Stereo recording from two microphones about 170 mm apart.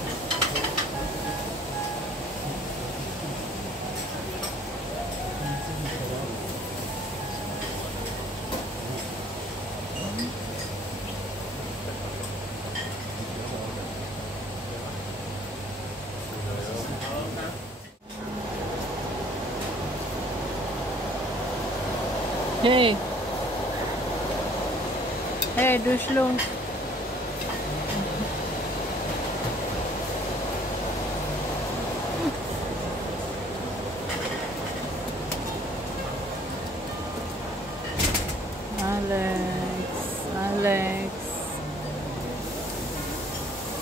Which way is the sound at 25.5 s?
10° left (ahead or behind).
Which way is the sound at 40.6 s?
15° right (ahead or behind).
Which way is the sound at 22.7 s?
30° right (ahead or behind).